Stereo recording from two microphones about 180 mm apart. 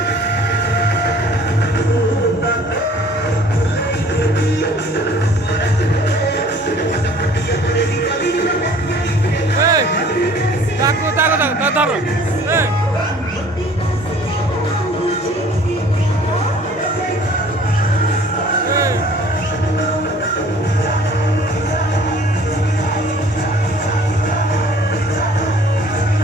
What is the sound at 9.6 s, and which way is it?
Music, 20° right (ahead or behind).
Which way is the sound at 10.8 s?
10° right (ahead or behind).